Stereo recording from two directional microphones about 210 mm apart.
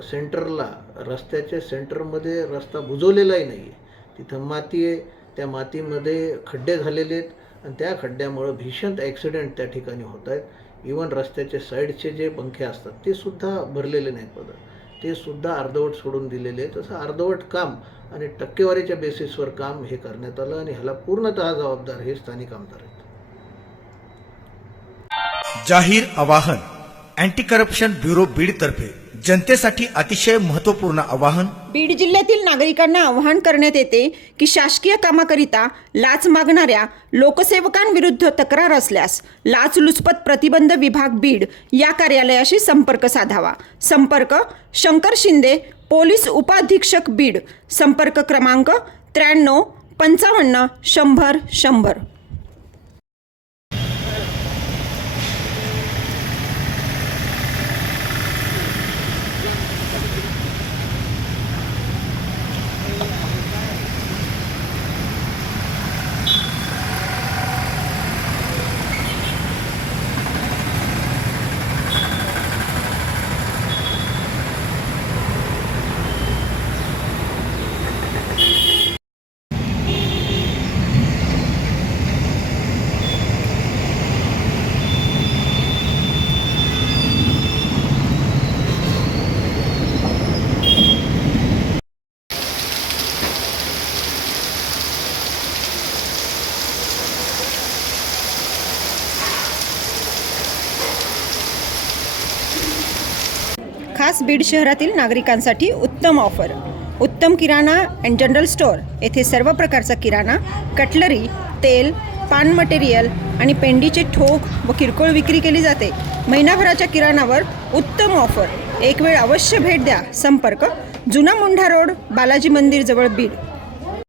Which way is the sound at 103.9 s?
40° right (ahead or behind).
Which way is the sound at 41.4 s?
50° right (ahead or behind).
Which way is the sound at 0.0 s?
Centre (ahead or behind).